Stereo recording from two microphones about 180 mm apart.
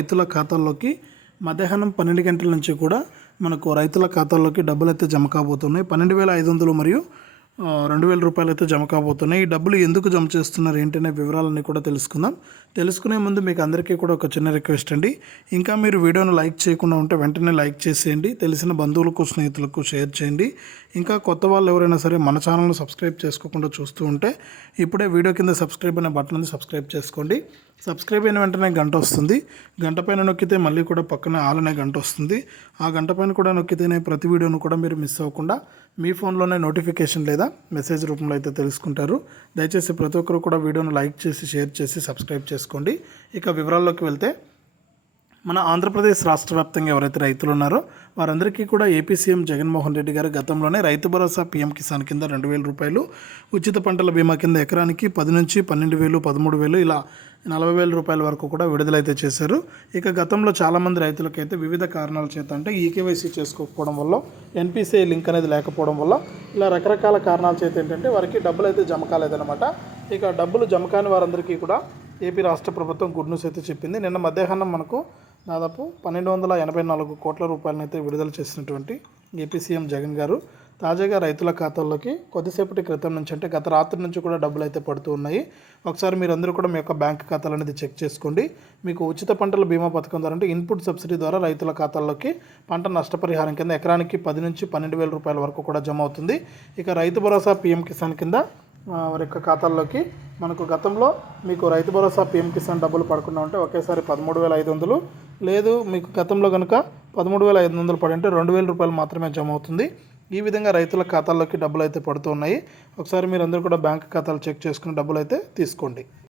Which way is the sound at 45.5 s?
20° right (ahead or behind).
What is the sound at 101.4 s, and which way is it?
Speech, 15° right (ahead or behind).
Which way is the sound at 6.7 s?
40° right (ahead or behind).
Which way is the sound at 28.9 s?
50° right (ahead or behind).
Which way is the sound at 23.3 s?
55° right (ahead or behind).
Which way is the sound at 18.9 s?
50° right (ahead or behind).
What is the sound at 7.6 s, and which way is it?
Speech, 60° right (ahead or behind).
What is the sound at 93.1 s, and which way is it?
Speech, centre (ahead or behind).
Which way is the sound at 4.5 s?
35° right (ahead or behind).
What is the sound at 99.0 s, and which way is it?
Speech, 15° right (ahead or behind).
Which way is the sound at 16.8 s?
45° right (ahead or behind).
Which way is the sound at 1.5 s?
30° right (ahead or behind).